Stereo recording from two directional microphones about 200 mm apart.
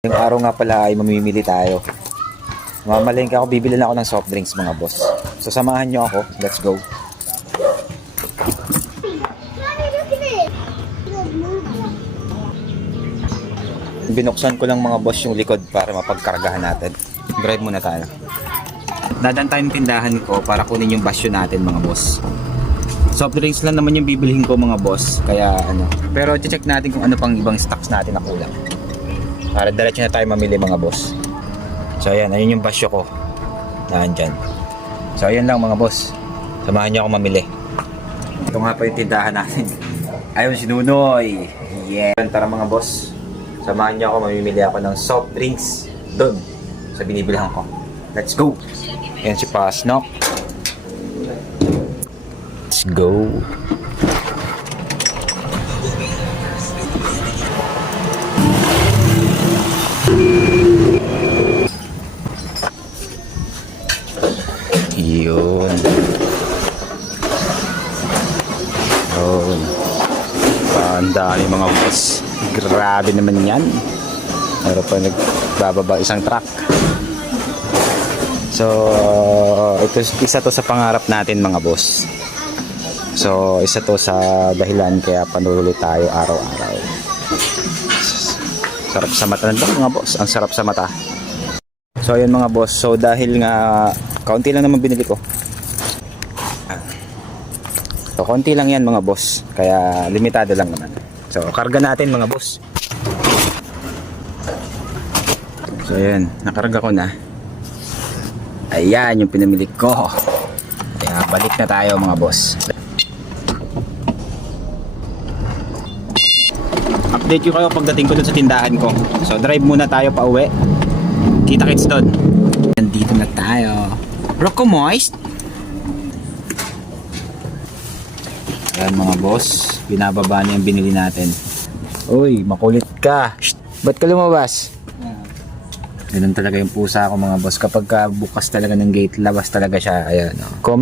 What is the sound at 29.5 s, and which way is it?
Speech, 40° right (ahead or behind).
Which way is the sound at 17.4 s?
Centre (ahead or behind).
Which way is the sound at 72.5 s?
5° left (ahead or behind).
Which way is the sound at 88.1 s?
Centre (ahead or behind).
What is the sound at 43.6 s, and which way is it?
Speech, 15° right (ahead or behind).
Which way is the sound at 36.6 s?
40° right (ahead or behind).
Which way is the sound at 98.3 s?
20° right (ahead or behind).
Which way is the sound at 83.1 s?
Centre (ahead or behind).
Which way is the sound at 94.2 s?
15° right (ahead or behind).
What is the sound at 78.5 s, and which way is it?
Speech, 5° left (ahead or behind).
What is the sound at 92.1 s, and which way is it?
Speech, 15° right (ahead or behind).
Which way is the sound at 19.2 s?
10° right (ahead or behind).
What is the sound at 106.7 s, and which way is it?
Speech, 20° right (ahead or behind).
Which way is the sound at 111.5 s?
25° right (ahead or behind).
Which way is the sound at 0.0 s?
15° right (ahead or behind).